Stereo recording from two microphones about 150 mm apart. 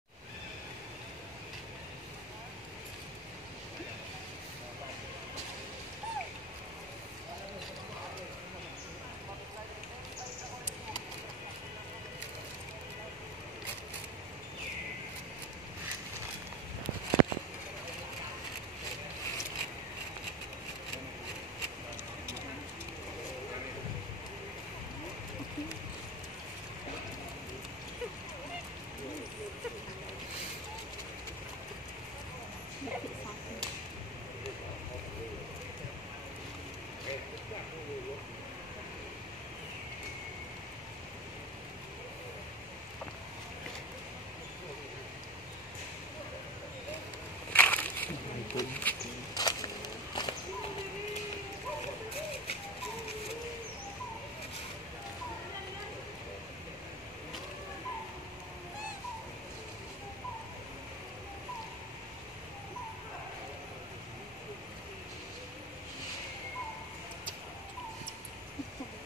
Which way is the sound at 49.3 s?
25° left (ahead or behind).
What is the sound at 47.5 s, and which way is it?
Crushing, 10° left (ahead or behind).